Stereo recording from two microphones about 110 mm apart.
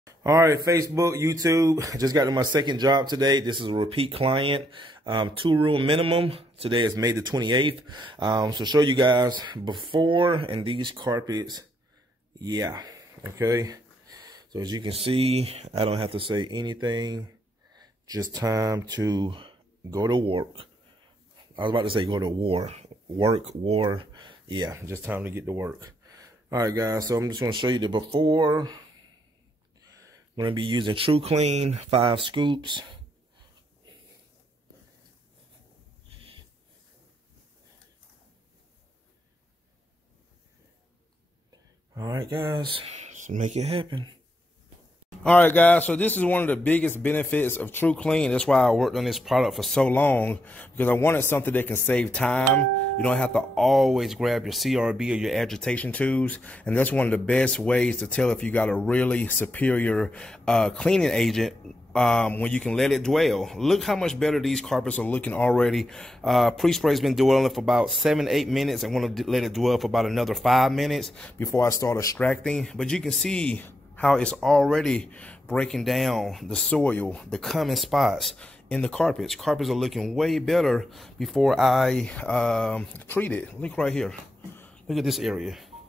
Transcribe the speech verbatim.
All right, Facebook, YouTube, I just got to my second job today. This is a repeat client, um, two room minimum. Today is May the twenty-eighth. Um, so show you guys before and these carpets. Yeah. Okay. So as you can see, I don't have to say anything. Just time to go to work. I was about to say go to war, work, war. Yeah. Just time to get to work. All right, guys. So I'm just going to show you the before. I'm going to be using True Clean five scoops. All right, guys, let's make it happen. All right, guys, so this is one of the biggest benefits of True Clean. That's why I worked on this product for so long, because I wanted something that can save time. You don't have to always grab your C R B or your agitation tubes. And that's one of the best ways to tell if you got a really superior uh, cleaning agent um, when you can let it dwell. Look how much better these carpets are looking already. Uh, Pre-spray's been dwelling for about seven, eight minutes. I want to let it dwell for about another five minutes before I start extracting. But you can see how it's already breaking down the soil, the common spots in the carpets. Carpets are looking way better before I um, treat it. Look right here. Look at this area.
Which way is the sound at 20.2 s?
50° right (ahead or behind).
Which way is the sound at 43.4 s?
80° right.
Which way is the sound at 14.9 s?
60° right (ahead or behind).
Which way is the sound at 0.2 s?
30° right (ahead or behind).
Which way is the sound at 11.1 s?
35° right (ahead or behind).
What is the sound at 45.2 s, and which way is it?
A man's voice, 15° left (ahead or behind).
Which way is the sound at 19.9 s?
35° right (ahead or behind).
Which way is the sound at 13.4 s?
35° right (ahead or behind).